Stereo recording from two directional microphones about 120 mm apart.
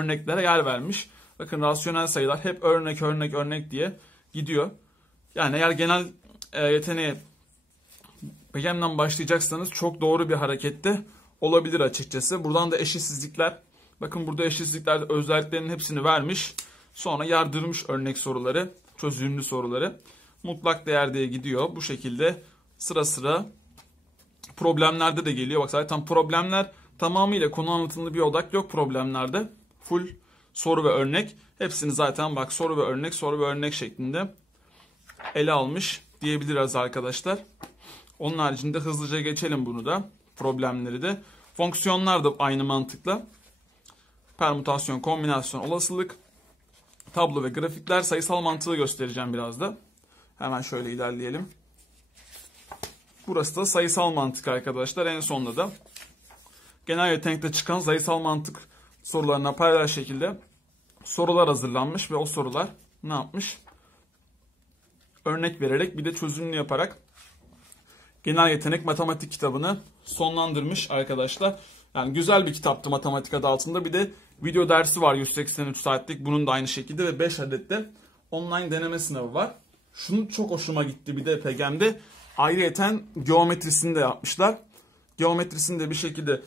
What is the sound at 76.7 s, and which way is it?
Speech, 15° right (ahead or behind).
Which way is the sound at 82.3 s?
20° left (ahead or behind).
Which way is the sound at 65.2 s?
15° left (ahead or behind).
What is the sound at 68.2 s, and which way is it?
Speech, 20° left (ahead or behind).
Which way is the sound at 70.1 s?
55° left (ahead or behind).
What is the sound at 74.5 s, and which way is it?
A man's voice, 15° left (ahead or behind).